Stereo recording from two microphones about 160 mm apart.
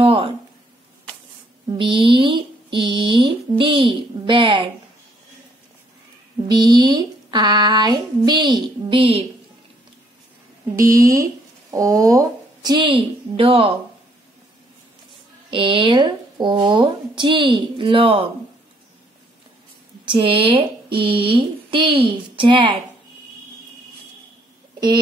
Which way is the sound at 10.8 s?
20° right (ahead or behind).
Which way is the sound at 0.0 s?
35° right (ahead or behind).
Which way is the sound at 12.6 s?
30° right (ahead or behind).